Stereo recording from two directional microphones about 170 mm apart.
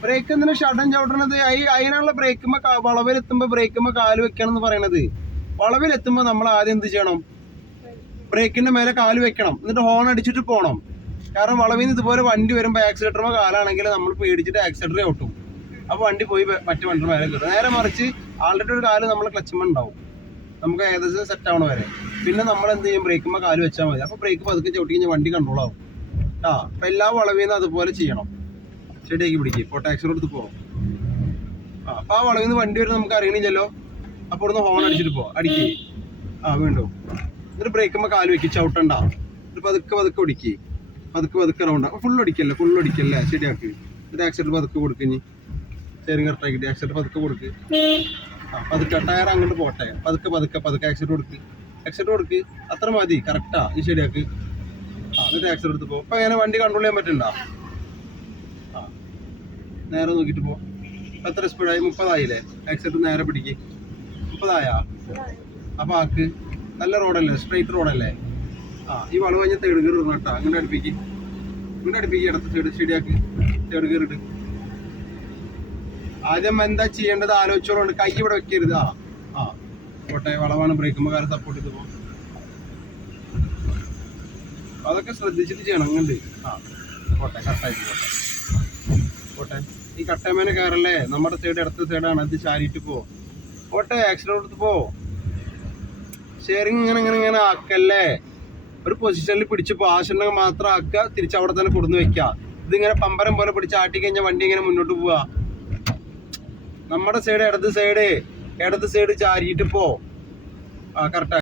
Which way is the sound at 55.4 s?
75° right (ahead or behind).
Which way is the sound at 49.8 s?
90° right.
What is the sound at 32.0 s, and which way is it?
Speech, 70° right (ahead or behind).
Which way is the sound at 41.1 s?
65° right (ahead or behind).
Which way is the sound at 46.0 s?
90° right.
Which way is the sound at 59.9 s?
80° right.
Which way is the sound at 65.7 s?
85° right.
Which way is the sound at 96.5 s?
80° right.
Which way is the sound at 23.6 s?
75° right (ahead or behind).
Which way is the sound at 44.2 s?
75° right (ahead or behind).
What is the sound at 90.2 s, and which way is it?
Speech, 90° right.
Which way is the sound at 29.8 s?
85° right.